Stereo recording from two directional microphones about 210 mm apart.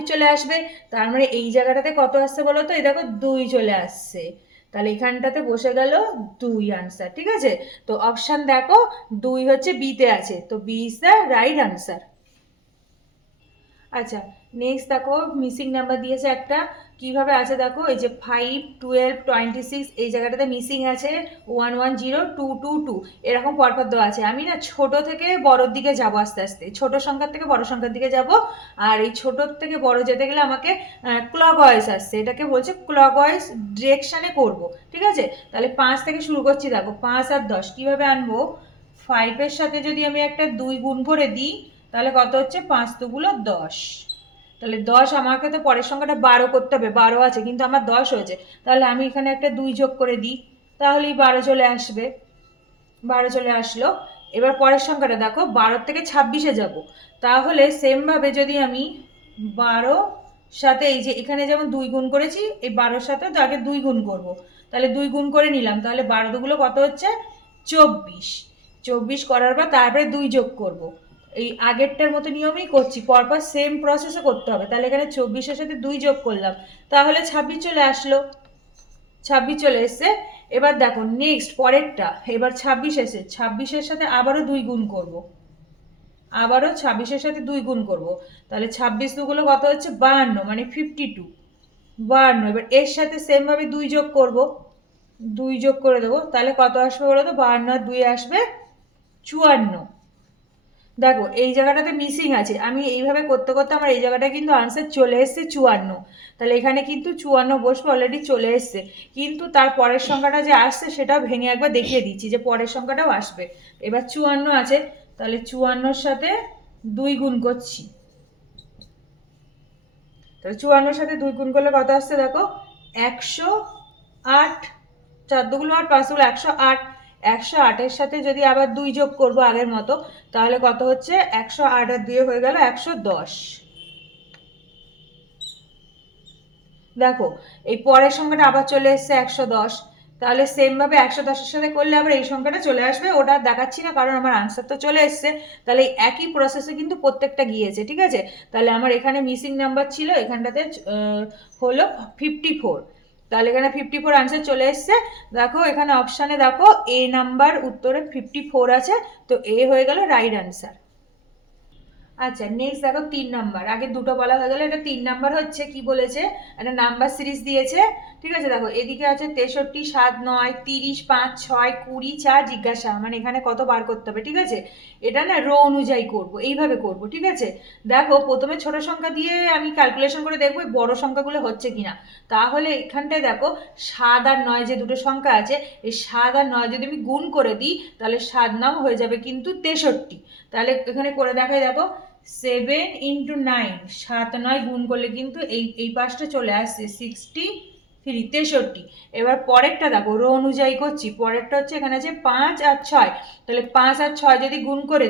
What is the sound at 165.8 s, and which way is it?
A woman's voice, 45° right (ahead or behind).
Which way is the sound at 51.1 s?
40° right (ahead or behind).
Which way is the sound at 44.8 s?
40° right (ahead or behind).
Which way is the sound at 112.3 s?
50° right (ahead or behind).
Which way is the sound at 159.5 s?
50° right (ahead or behind).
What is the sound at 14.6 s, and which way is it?
A woman's voice, 50° right (ahead or behind).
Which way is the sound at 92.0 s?
45° right (ahead or behind).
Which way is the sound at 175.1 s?
45° right (ahead or behind).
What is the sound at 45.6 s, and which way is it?
A woman's voice, 45° right (ahead or behind).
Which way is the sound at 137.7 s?
50° right (ahead or behind).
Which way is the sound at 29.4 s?
50° right (ahead or behind).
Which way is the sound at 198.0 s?
35° right (ahead or behind).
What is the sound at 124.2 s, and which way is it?
A woman's voice, 45° right (ahead or behind).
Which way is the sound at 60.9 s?
40° right (ahead or behind).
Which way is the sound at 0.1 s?
45° right (ahead or behind).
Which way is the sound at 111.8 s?
30° right (ahead or behind).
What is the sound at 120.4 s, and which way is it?
A woman's voice, 45° right (ahead or behind).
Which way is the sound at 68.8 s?
40° right (ahead or behind).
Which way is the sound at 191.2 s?
35° right (ahead or behind).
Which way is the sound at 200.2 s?
45° right (ahead or behind).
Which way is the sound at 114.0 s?
50° right (ahead or behind).